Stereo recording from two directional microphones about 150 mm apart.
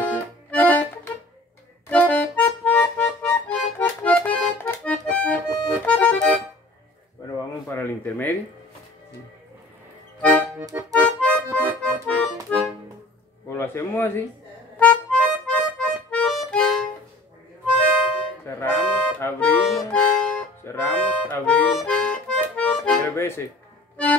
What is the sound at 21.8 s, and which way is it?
Music, 5° left (ahead or behind).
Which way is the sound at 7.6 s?
15° left (ahead or behind).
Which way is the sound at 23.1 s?
20° left (ahead or behind).